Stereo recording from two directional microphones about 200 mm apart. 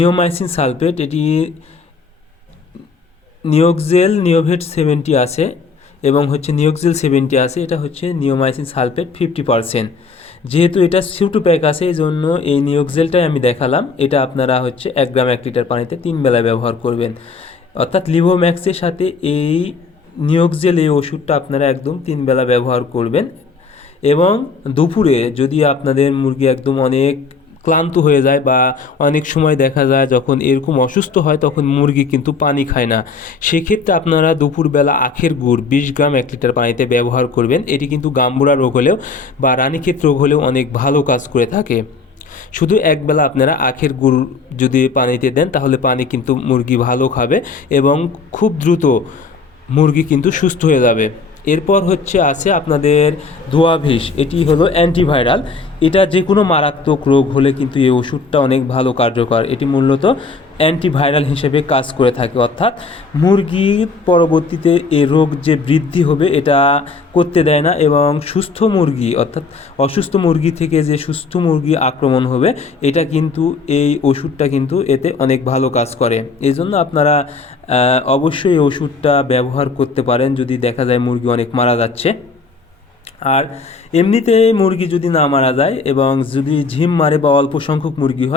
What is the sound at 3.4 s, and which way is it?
Speech, 30° left (ahead or behind).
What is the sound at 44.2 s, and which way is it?
A man's voice, 40° left (ahead or behind).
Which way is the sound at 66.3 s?
25° left (ahead or behind).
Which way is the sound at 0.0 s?
30° left (ahead or behind).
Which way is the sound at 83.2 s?
35° left (ahead or behind).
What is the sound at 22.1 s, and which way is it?
A man's voice, 30° left (ahead or behind).